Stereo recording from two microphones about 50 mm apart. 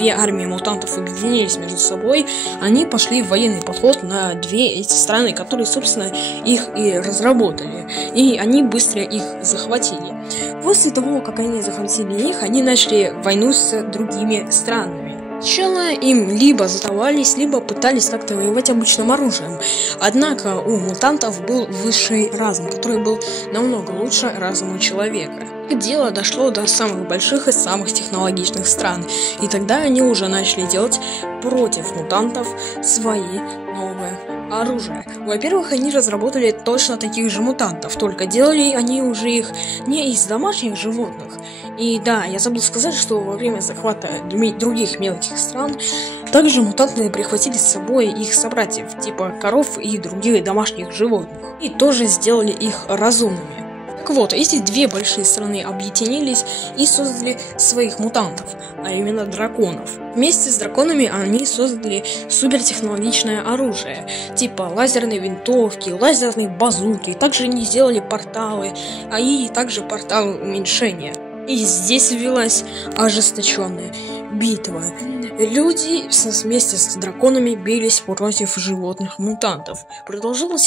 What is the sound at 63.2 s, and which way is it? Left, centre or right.
Speech, left.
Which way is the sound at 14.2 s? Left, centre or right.
Right.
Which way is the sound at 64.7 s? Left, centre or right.
Centre.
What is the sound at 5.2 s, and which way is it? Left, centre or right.
Speech, right.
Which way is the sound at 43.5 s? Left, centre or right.
Left.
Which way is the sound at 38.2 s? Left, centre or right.
Centre.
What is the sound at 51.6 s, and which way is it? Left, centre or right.
Speech, left.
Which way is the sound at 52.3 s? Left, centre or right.
Left.